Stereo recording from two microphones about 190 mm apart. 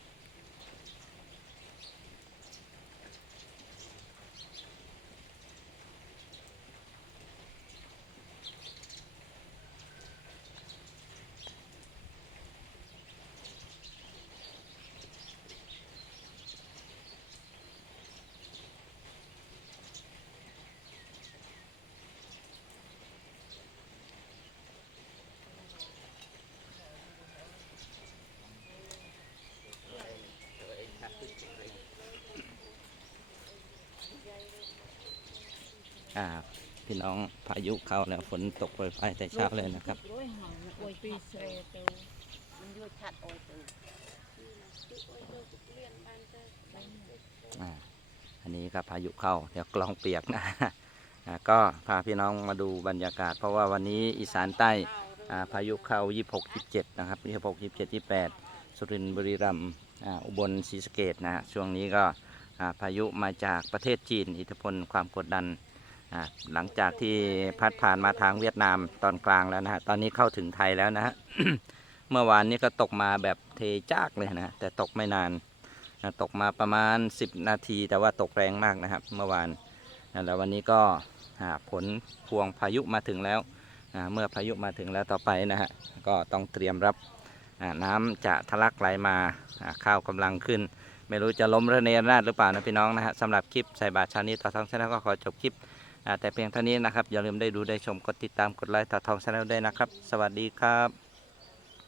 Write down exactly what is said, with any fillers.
อ่าพี่น้องพายุเข้าแล้วฝนตกโปรยปลายแต่เช้าเลยนะครับอ่าอันนี้ครับพายุเข้าเดี๋ยวกลองเปียกนะอ่าก็พาพี่น้องมาดูบรรยากาศเพราะว่าวันนี้อีสานใต้อ่าพายุเข้ายี่สิบหก ยี่สิบเจ็ดนะครับยี่สิบหก ยี่สิบเจ็ด ยี่สิบแปดสุรินทร์บุรีรัมย์อ่าอุบลศรีสะเกษนะฮะช่วงนี้ก็อ่าพายุมาจากประเทศจีนอิทธิพลความกดดันหลังจากที่พัดผ่านมาทางเวียดนามตอนกลางแล้วนะฮะตอนนี้เข้าถึงไทยแล้วนะฮะ เมื่อวานนี้ก็ตกมาแบบเทจากเลยนะแต่ตกไม่นานนะตกมาประมาณสิบนาทีแต่ว่าตกแรงมากนะครับเมื่อวานนะแล้ววันนี้ก็ผลพวงพายุมาถึงแล้วนะเมื่อพายุมาถึงแล้วต่อไปนะฮะก็ต้องเตรียมรับน้ำจะทะลักไหลมาข้าวกำลังขึ้นไม่รู้จะล้มระเนระนาดหรือเปล่านะพี่น้องนะฮะสำหรับคลิปใส่บาตรเช้านี้ต่อท้องชาแนลก็ขอจบคลิปแต่เพียงเท่านี้นะครับอย่าลืมได้ดูได้ชมกดติดตามกดไลค์ต่อทองชาแนลได้นะครับสวัสดีครับ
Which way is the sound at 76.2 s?
Centre (ahead or behind).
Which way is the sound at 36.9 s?
30° right (ahead or behind).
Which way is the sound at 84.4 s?
10° left (ahead or behind).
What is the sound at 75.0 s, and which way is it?
Speech, 10° right (ahead or behind).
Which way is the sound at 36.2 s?
15° right (ahead or behind).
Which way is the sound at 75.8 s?
15° right (ahead or behind).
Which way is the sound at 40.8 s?
35° left (ahead or behind).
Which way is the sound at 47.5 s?
20° right (ahead or behind).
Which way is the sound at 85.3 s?
15° right (ahead or behind).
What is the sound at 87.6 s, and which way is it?
Speech, centre (ahead or behind).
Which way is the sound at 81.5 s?
15° right (ahead or behind).